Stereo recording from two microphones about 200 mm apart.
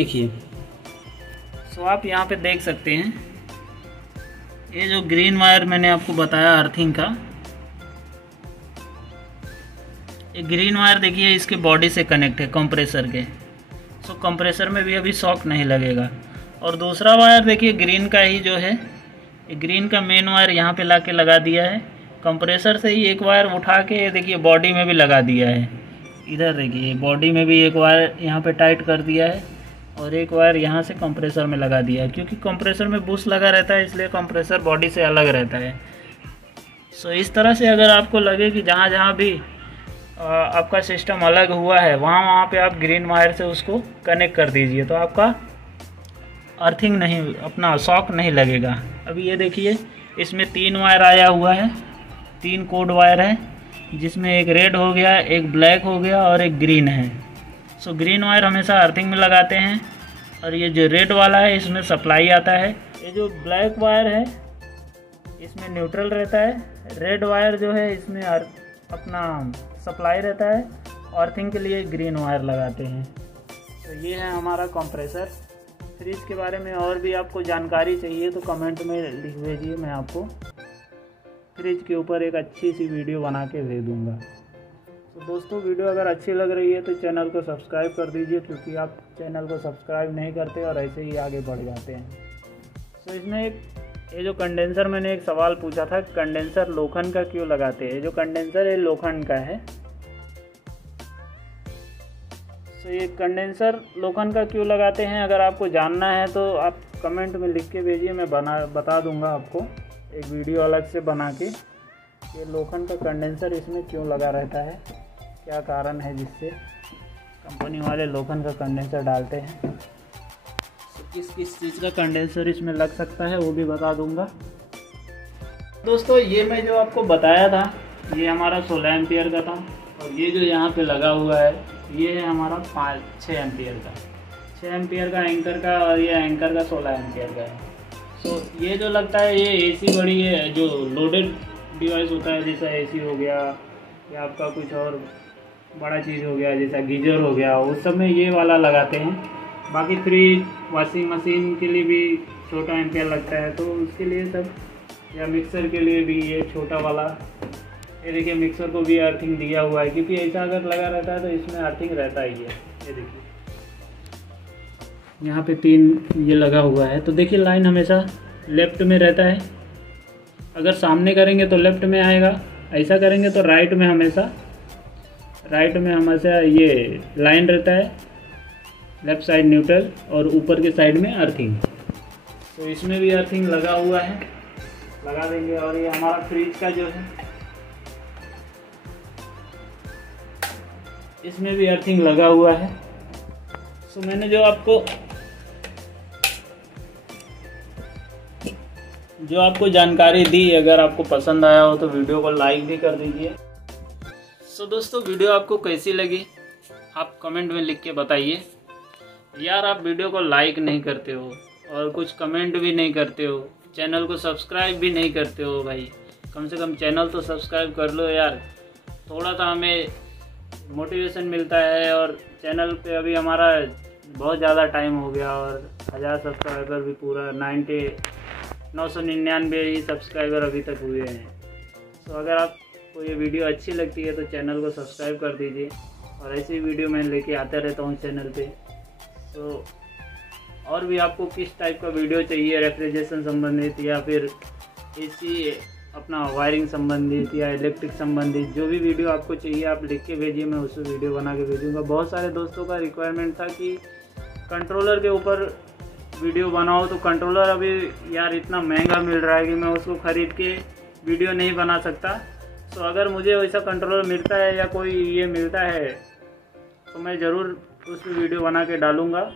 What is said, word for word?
देखिए, सो आप यहाँ पे देख सकते हैं ये जो ग्रीन वायर मैंने आपको बताया अर्थिंग का, ये ग्रीन वायर देखिए इसके बॉडी से कनेक्ट है कंप्रेसर के। सो कंप्रेसर में भी अभी शॉक नहीं लगेगा। और दूसरा वायर देखिए ग्रीन का ही जो है, ये ग्रीन का मेन वायर यहाँ पे लाके लगा दिया है। कंप्रेसर से ही एक वायर उठा के देखिए बॉडी में भी लगा दिया है। इधर देखिए बॉडी में भी एक वायर यहाँ पे टाइट कर दिया है और एक वायर यहाँ से कंप्रेसर में लगा दिया है। क्योंकि कंप्रेसर में बुश लगा रहता है इसलिए कंप्रेसर बॉडी से अलग रहता है। सो इस तरह से अगर आपको लगे कि जहाँ जहाँ भी आपका सिस्टम अलग हुआ है वहाँ वहाँ पे आप ग्रीन वायर से उसको कनेक्ट कर दीजिए, तो आपका अर्थिंग नहीं, अपना शॉक नहीं लगेगा। अभी ये देखिए इसमें तीन वायर आया हुआ है, तीन कोड वायर है, जिसमें एक रेड हो गया, एक ब्लैक हो गया और एक ग्रीन है। सो ग्रीन वायर हमेशा अर्थिंग में लगाते हैं और ये जो रेड वाला है इसमें सप्लाई आता है। ये जो ब्लैक वायर है इसमें न्यूट्रल रहता है, रेड वायर जो है इसमें अपना सप्लाई रहता है, अर्थिंग के लिए ग्रीन वायर लगाते हैं। तो ये है हमारा कंप्रेसर। फ्रिज के बारे में और भी आपको जानकारी चाहिए तो कमेंट में लिख भेजिए, मैं आपको फ्रिज के ऊपर एक अच्छी सी वीडियो बना के दे दूँगा। तो दोस्तों वीडियो अगर अच्छी लग रही है तो चैनल को सब्सक्राइब कर dीजिए, क्योंकि आप चैनल को सब्सक्राइब नहीं करते और ऐसे ही आगे बढ़ जाते हैं। तो इसमें एक ये जो कंडेंसर, मैंने एक सवाल पूछा था कंडेंसर लोखंड का क्यों लगाते हैं। जो कंडेंसर है लोखंड का है। तो ये कंडेंसर लोखंड का क्यों लगाते हैं अगर आपको जानना है तो आप कमेंट में लिख के भेजिए, मैं बना बता दूंगा आपको एक वीडियो अलग से बना के। ये लोखंड का कंडेंसर इसमें क्यों लगा रहता है, क्या कारण है जिससे कंपनी वाले लोखंड का कंडेंसर डालते हैं। किस किस चीज़ का कंडेंसर इसमें लग सकता है वो भी बता दूंगा। दोस्तों ये मैं जो आपको बताया था ये हमारा सोलह एम्पियर का था, और ये जो यहाँ पे लगा हुआ है ये है हमारा पाँच छः एम्पियर का छः एम्पियर का एंकर का, और ये एंकर का सोलह एम्पियर का है। तो ये जो लगता है ये एसी बड़ी है, जो लोडेड डिवाइस होता है जैसा एसी हो गया या आपका कुछ और बड़ा चीज़ हो गया जैसा गीजर हो गया, उस सब में ये वाला लगाते हैं। बाकी फ्रिज वॉशिंग मशीन के लिए भी छोटा एम्पियर लगता है, तो उसके लिए सब, या मिक्सर के लिए भी ये छोटा वाला। ये देखिए मिक्सर को भी अर्थिंग दिया हुआ है, क्योंकि ऐसा अगर लगा रहता है तो इसमें अर्थिंग रहता ही है। ये देखिए यहाँ पे तीन ये लगा हुआ है, तो देखिए लाइन हमेशा लेफ्ट में रहता है। अगर सामने करेंगे तो लेफ्ट में आएगा, ऐसा करेंगे तो राइट में हमेशा राइट में हमेशा ये लाइन रहता है, लेफ्ट साइड न्यूट्रल और ऊपर के साइड में अर्थिंग। तो इसमें भी अर्थिंग लगा हुआ है, लगा देंगे। और ये हमारा फ्रिज का जो है इसमें भी अर्थिंग लगा हुआ है। सो मैंने जो आपको जो आपको जानकारी दी, अगर आपको पसंद आया हो तो वीडियो को लाइक भी कर दीजिए। सो दोस्तों वीडियो आपको कैसी लगी आप कमेंट में लिख के बताइए। यार आप वीडियो को लाइक नहीं करते हो और कुछ कमेंट भी नहीं करते हो, चैनल को सब्सक्राइब भी नहीं करते हो, भाई कम से कम चैनल तो सब्सक्राइब कर लो यार। थोड़ा सा हमें मोटिवेशन मिलता है। और चैनल पे अभी हमारा बहुत ज़्यादा टाइम हो गया और हज़ार सब्सक्राइबर भी पूरा नाइन्टी नौ सौ निन्यानवे ही सब्सक्राइबर अभी तक हुए हैं। तो अगर आपको ये वीडियो अच्छी लगती है तो चैनल को सब्सक्राइब कर दीजिए, और ऐसी वीडियो मैं लेके आता रहता हूँ चैनल पे। तो और भी आपको किस टाइप का वीडियो चाहिए, रेफ्रिजरेशन संबंधित या फिर एसी अपना वायरिंग संबंधित या इलेक्ट्रिक संबंधित, जो भी वीडियो आपको चाहिए आप लिख के भेजिए, मैं उससे वीडियो बना के भेजूँगा। बहुत सारे दोस्तों का रिक्वायरमेंट था कि कंट्रोलर के ऊपर वीडियो बनाओ, तो कंट्रोलर अभी यार इतना महंगा मिल रहा है कि मैं उसको ख़रीद के वीडियो नहीं बना सकता। तो अगर मुझे वैसा कंट्रोलर मिलता है या कोई ये मिलता है तो मैं ज़रूर उस पर वीडियो बना के डालूँगा।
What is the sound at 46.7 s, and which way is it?
A man's voice, 5° left (ahead or behind).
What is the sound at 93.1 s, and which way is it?
A man's voice, centre (ahead or behind).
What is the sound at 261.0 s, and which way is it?
Speech, centre (ahead or behind).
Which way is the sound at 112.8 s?
20° left (ahead or behind).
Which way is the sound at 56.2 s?
Centre (ahead or behind).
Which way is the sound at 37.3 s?
15° right (ahead or behind).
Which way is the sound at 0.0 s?
55° left (ahead or behind).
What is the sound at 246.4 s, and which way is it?
A man's voice, 10° left (ahead or behind).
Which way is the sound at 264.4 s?
10° left (ahead or behind).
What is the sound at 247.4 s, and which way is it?
Speech, 10° left (ahead or behind).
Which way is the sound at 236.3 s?
10° left (ahead or behind).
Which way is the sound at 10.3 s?
Centre (ahead or behind).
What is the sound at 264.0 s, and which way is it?
Speech, centre (ahead or behind).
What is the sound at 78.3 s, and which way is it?
Speech, centre (ahead or behind).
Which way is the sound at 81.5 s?
Centre (ahead or behind).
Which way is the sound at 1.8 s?
Centre (ahead or behind).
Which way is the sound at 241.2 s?
10° left (ahead or behind).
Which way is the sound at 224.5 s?
5° left (ahead or behind).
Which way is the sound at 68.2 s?
Centre (ahead or behind).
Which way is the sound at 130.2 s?
15° left (ahead or behind).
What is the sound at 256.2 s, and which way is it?
Speech, 15° left (ahead or behind).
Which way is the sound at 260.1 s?
15° left (ahead or behind).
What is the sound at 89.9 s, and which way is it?
Speech, 15° left (ahead or behind).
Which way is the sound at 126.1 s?
45° left (ahead or behind).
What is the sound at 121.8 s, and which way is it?
Speech, 35° left (ahead or behind).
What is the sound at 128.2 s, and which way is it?
Speech, 5° left (ahead or behind).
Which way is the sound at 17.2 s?
5° left (ahead or behind).